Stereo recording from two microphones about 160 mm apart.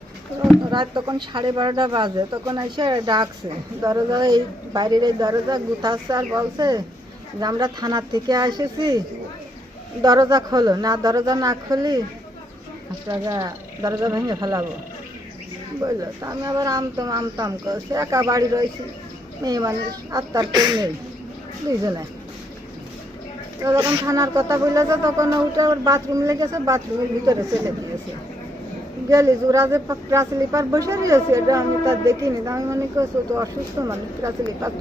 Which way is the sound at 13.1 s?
25° right (ahead or behind).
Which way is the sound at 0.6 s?
30° right (ahead or behind).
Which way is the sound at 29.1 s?
20° right (ahead or behind).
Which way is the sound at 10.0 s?
25° right (ahead or behind).